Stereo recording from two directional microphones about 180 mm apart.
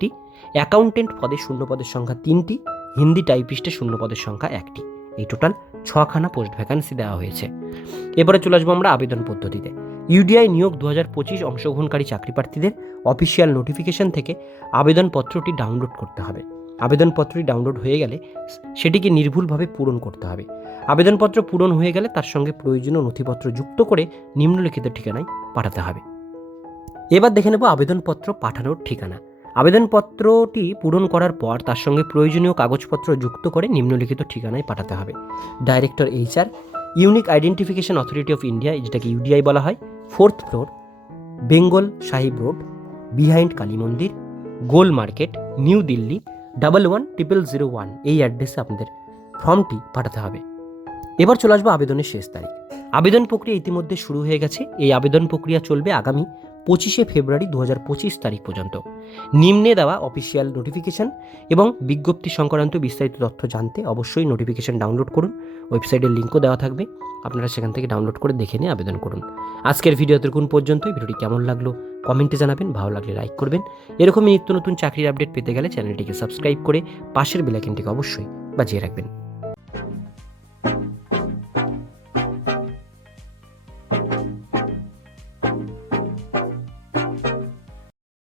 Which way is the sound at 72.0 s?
5° left (ahead or behind).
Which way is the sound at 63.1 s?
20° left (ahead or behind).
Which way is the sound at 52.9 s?
Centre (ahead or behind).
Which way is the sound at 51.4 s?
10° left (ahead or behind).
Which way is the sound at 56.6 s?
30° left (ahead or behind).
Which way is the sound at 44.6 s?
10° left (ahead or behind).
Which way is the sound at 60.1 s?
25° left (ahead or behind).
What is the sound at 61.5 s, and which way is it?
Speech, 5° left (ahead or behind).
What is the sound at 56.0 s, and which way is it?
Speech, 15° left (ahead or behind).